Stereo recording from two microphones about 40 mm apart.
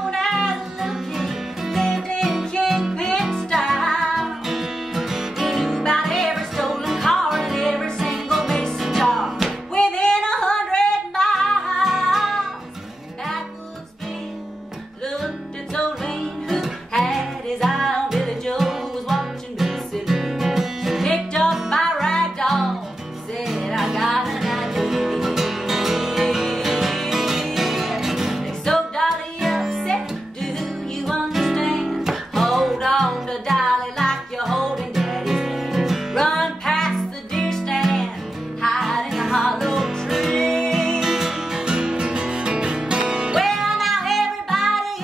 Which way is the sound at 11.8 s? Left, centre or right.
Centre.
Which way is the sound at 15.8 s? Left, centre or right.
Left.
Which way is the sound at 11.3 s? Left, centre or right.
Centre.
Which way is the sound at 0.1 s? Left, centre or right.
Centre.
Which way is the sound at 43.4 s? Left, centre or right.
Centre.